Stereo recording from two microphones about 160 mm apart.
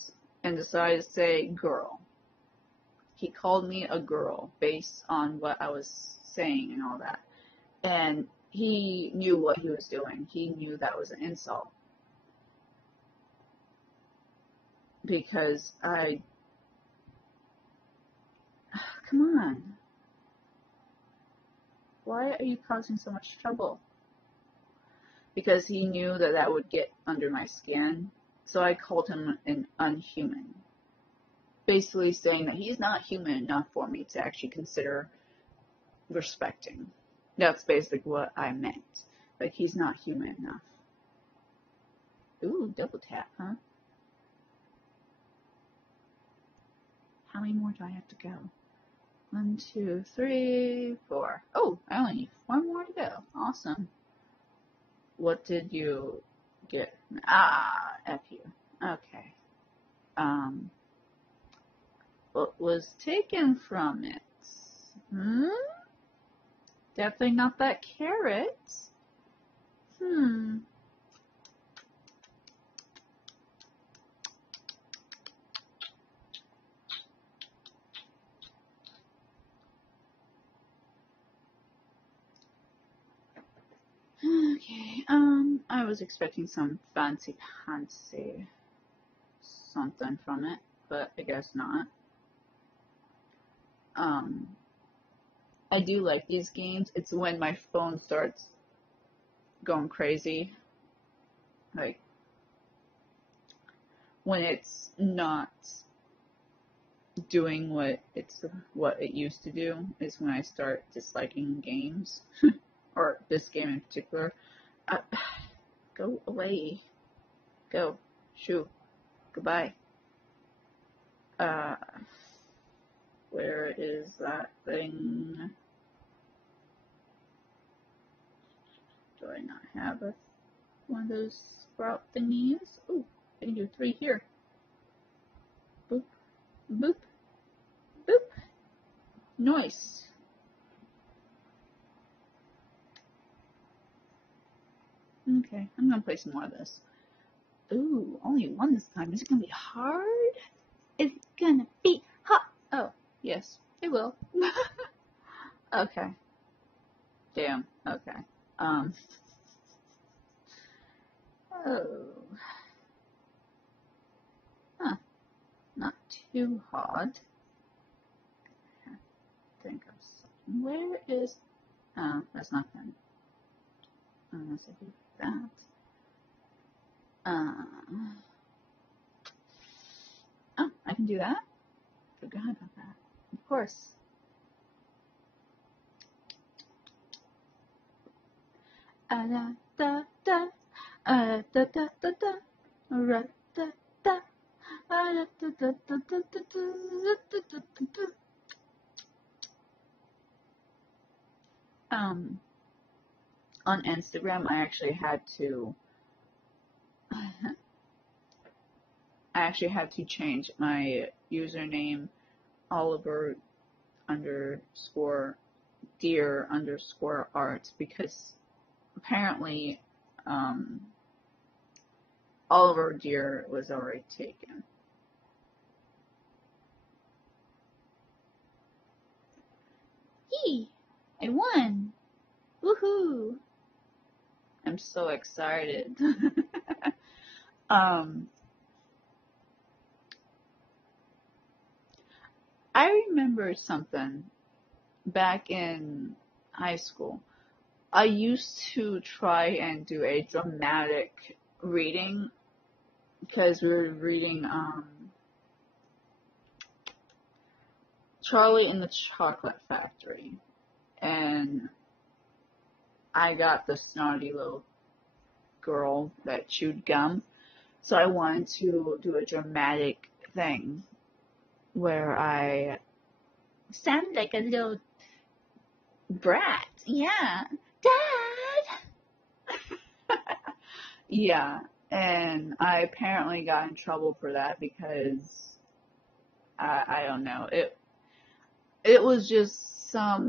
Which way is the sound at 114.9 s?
15° left (ahead or behind).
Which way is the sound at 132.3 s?
15° left (ahead or behind).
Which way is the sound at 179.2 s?
Centre (ahead or behind).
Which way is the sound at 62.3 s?
Centre (ahead or behind).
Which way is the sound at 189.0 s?
5° left (ahead or behind).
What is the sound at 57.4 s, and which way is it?
Speech, centre (ahead or behind).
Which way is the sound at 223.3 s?
10° left (ahead or behind).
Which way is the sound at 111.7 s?
Centre (ahead or behind).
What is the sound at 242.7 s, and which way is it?
Speech, centre (ahead or behind).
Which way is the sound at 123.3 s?
15° left (ahead or behind).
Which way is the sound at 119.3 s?
Centre (ahead or behind).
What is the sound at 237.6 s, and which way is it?
A woman's voice, 15° right (ahead or behind).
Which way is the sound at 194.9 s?
10° left (ahead or behind).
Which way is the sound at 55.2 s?
10° left (ahead or behind).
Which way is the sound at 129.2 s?
10° left (ahead or behind).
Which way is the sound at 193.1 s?
10° left (ahead or behind).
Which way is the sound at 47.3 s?
Centre (ahead or behind).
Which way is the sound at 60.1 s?
Centre (ahead or behind).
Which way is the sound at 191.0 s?
Centre (ahead or behind).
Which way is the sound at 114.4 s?
Centre (ahead or behind).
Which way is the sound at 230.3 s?
Centre (ahead or behind).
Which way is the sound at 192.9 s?
15° left (ahead or behind).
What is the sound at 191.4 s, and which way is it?
Humming, 10° left (ahead or behind).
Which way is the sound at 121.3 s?
10° left (ahead or behind).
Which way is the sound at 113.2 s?
15° left (ahead or behind).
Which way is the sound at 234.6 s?
Centre (ahead or behind).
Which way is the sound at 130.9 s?
15° left (ahead or behind).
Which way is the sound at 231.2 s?
Centre (ahead or behind).